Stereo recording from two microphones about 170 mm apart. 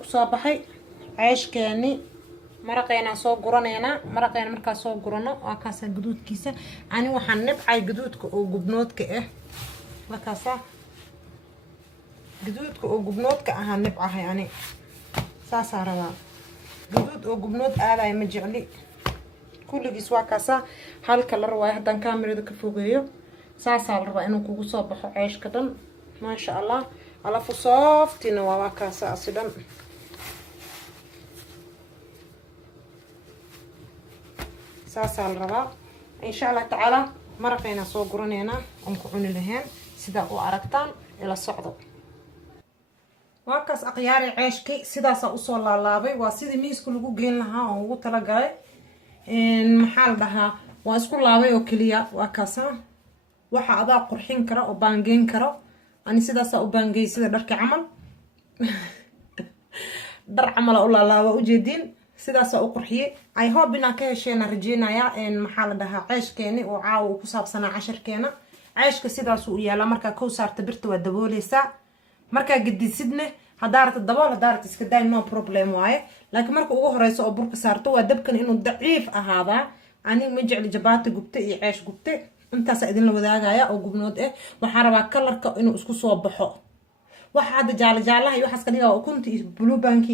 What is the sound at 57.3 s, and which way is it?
Speech, 55° left (ahead or behind).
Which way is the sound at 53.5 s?
50° left (ahead or behind).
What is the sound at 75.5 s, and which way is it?
Speech, 50° left (ahead or behind).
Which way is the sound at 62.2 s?
50° left (ahead or behind).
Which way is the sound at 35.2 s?
Centre (ahead or behind).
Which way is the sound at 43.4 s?
25° left (ahead or behind).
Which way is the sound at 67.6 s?
25° left (ahead or behind).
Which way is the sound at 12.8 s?
Centre (ahead or behind).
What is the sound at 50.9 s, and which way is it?
Speech, 65° left (ahead or behind).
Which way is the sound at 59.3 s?
35° left (ahead or behind).